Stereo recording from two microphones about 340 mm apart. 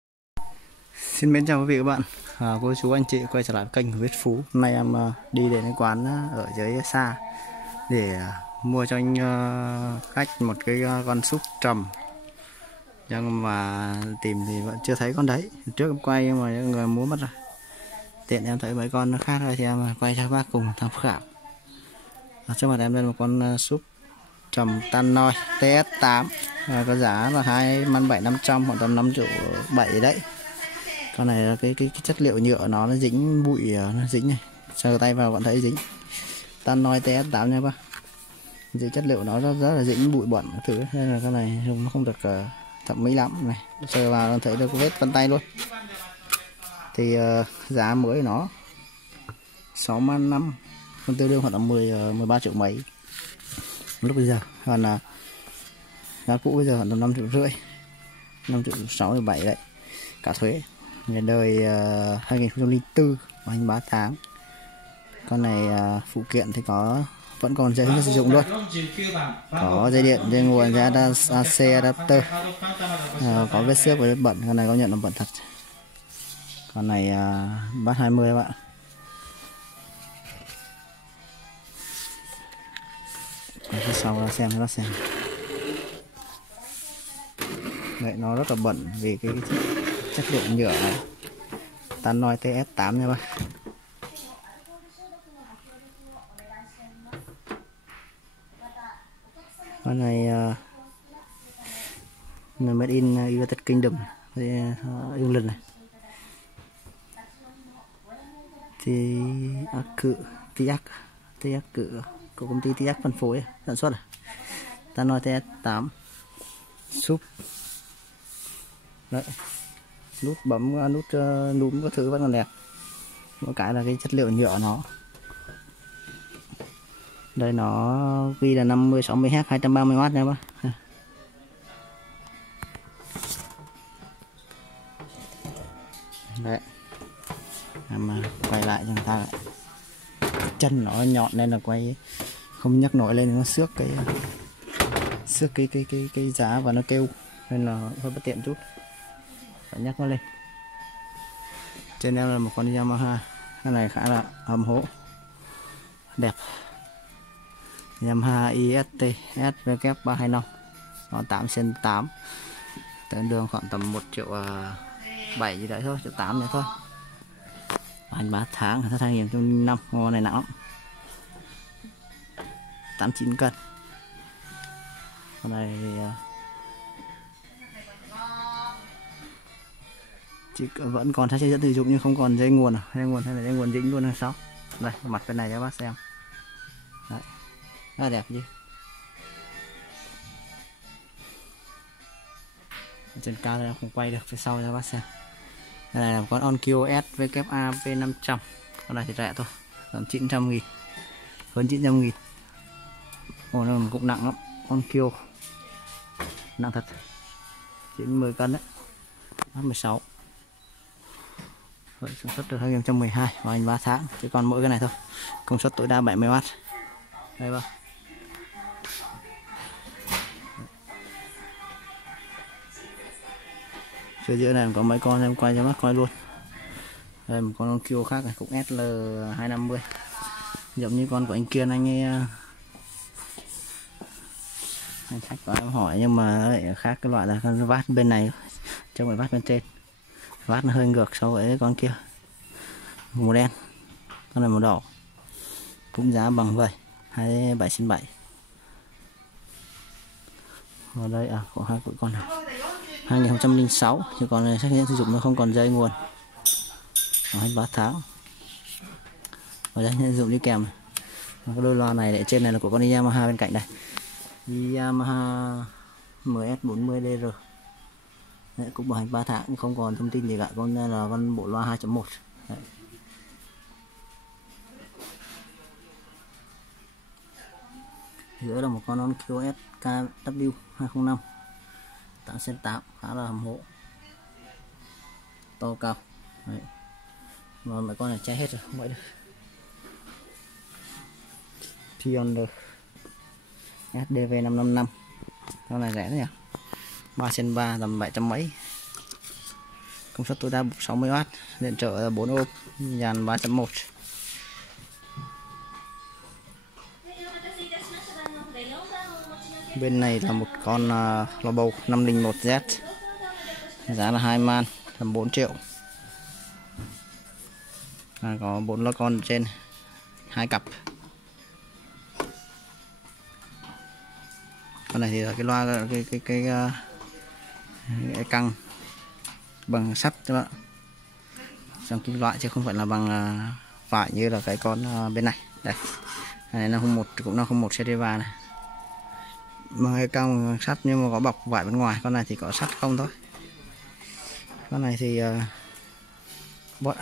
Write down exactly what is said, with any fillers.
Xin mến chào quý vị và các bạn, à, cô chú anh chị quay trở lại kênh của Viết Phú. Hôm nay em uh, đi đến cái quán uh, ở dưới xa để uh, mua cho anh uh, khách một cái uh, con súp trầm, nhưng mà tìm thì vẫn chưa thấy con đấy. Trước em quay nhưng mà những người muốn mất rồi. Tiện em thấy mấy con khác rồi thì em quay cho các bác cùng tham khảo. À, trước mặt em đây là một con uh, súp trầm Tannoy T S tám, à, có giá là hai man bảy năm trăm hoặc tầm năm triệu bảy đấy. Con này là cái, cái cái chất liệu nhựa nó nó dính bụi, nó dính này, sờ tay vào vẫn thấy dính. Tannoy T S tám nha bác, cái chất liệu nó rất, rất là dính bụi bẩn thứ, nên là cái này dùng nó không được uh, thẩm mỹ lắm này, sờ vào thấy được vết vân tay luôn. Thì uh, giá mới nó sáu man năm, con tương đương khoảng tầm mười uh, mười ba triệu mấy lúc bây giờ, còn uh, giá cũ bây giờ khoảng tầm năm triệu rưỡi, năm triệu sáu triệu bảy đấy, cả thuế. Ngày đời uh, hai nghìn không trăm lẻ bốn anh ba tháng. Con này uh, phụ kiện thì có vẫn còn dây sử dụng luôn, có dây điện, dây nguồn, dây a xê adapter, uh, có vết xước và vết bẩn. Con này công nhận là bẩn thật. Con này uh, bát hai mươi các bạn. Phía sau ra xem ra xem. Đấy, nó rất là bẩn vì cái, cái chất liệu nhựa này. Tannoy T S tám nha bác. Con này uh, made in United Kingdom, uh, England này. Thì ác cự, tí ác, tí ác cự của công ty tí ác phân phối sản xuất. À? Tannoy T S tám súp. Đấy. Nút bấm, nút uh, núm các thứ vẫn còn đẹp. Mỗi cái là cái chất liệu nhựa nó. Đây nó ghi là năm mươi sáu mươi héc hai trăm ba mươi oát nha bác. Đấy. Em quay lại cho người ta lại. Chân nó nhọn nên là quay không nhấc nổi lên, nó xước cái xước cái cái cái cái giá và nó kêu nên là hơi bất tiện chút. Phải nhắc nó lên. Trên đây là một con Yamaha, cái này khá là hầm hố, đẹp. Yamaha I S T S W ba hai năm, nó tám xen tám, tương đương khoảng tầm một triệu bảy gì đấy thôi, triệu tám này thôi. Hành ba tháng, tháng hai nghìn không trăm lẻ năm, con này nặng lắm, tám chín cân. Con này thì chỉ vẫn còn dây dẫn sử dụng nhưng không còn dây nguồn, à? dây nguồn hay là dây nguồn dính luôn hay sao? Đây, mặt bên này cho bác xem. Đấy, rất là đẹp chứ. Trên cao là không quay được phía sau cho bác xem. Đây này là con Onkyo S vê kép a P năm trăm. Con này thì rẻ thôi, tầm chín trăm nghìn, hơn chín trăm nghìn. Ồ, nó cũng nặng lắm. Onkyo nặng thật, chín mươi cân đấy, mười sáu. Vậy sản xuất từ hai nghìn không trăm mười hai, vào ba tháng, chỉ còn mỗi cái này thôi. Công suất tối đa bảy mươi oát. Đây bác. Phía giữa này có mấy con em quay cho bác coi luôn. Đây một con Onkyo khác này, cũng S L hai năm mươi, giống như con của anh Kiên anh ấy. Anh khách có em hỏi nhưng mà lại khác cái loại là con vát bên này chứ không phải vát bên trên. Vát nó hơi ngược so với con kia. Màu đen, con này màu đỏ, cũng giá bằng vậy, hai mươi bảy trên bảy. Ở đây à có hai con nào hai nghìn không trăm lẻ sáu, chứ còn này xác nhận sử dụng nó không còn dây nguồn. hai mươi ba tháng. Ở đây sử dụng đi kèm này. Cái đôi loa này để trên này là của con Yamaha bên cạnh đây, Yamaha M S bốn mươi D R. Đấy, cũng bảo hành ba tháng, không còn thông tin gì cả. Con này là con bộ loa hai chấm một. Đấy. Giữa là một con Onkyo S K W hai không năm tám trên tám, khá là hầm hố, to cao. Đấy. Và mấy con này cháy hết rồi, không vậy được. Pioneer S D V năm năm năm, con này rẻ đấy nhỉ, ba trên ba tầm bảy trăm mấy. Công suất tối đa sáu mươi oát, điện trở là bốn ôm, dàn ba chấm một. Bên này là một con uh, loa bầu năm không một Z, giá là hai man, tầm bốn triệu. À, có bốn loa con trên, hai cặp. Con này thì là cái loa cái cái cái, cái, cái căng bằng sắt các bạn, trong kim loại chứ không phải là bằng uh, vải như là cái con uh, bên này. Đây, cái này năm không một cũng năm không một series ba này, bằng cái căng bằng sắt nhưng mà có bọc vải bên ngoài. Con này thì có sắt không thôi. Con này thì uh,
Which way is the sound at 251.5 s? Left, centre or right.
Left.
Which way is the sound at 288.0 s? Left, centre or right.
Left.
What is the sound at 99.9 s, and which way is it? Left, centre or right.
Speech, centre.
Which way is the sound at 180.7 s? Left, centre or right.
Left.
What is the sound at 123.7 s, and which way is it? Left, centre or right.
Speech, left.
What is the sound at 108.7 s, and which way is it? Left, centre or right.
Speech, centre.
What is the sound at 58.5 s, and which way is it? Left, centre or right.
Speech, left.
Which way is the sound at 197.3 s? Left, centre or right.
Centre.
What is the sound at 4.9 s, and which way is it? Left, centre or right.
Speech, left.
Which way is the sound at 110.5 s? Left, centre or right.
Centre.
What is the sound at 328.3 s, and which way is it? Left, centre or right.
Speech, centre.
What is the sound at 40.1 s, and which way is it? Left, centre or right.
Speech, left.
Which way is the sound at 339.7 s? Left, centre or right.
Centre.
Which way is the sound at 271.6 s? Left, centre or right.
Centre.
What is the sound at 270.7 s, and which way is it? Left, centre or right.
Speech, left.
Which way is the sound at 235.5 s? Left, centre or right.
Left.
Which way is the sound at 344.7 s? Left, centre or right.
Centre.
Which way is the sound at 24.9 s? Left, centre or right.
Left.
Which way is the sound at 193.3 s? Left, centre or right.
Left.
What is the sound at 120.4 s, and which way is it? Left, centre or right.
Speech, left.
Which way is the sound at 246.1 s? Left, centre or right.
Left.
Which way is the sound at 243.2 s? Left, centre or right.
Left.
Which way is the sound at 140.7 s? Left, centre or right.
Left.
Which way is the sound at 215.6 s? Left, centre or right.
Centre.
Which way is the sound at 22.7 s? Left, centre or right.
Left.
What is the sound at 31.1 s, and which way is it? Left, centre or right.
Speech, left.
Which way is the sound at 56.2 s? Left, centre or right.
Left.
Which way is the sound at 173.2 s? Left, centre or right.
Left.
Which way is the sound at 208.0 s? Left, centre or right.
Left.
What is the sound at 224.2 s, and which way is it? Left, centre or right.
Speech, left.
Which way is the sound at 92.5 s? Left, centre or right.
Left.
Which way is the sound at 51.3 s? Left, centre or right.
Left.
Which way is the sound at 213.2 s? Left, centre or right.
Left.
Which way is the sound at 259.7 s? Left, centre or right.
Left.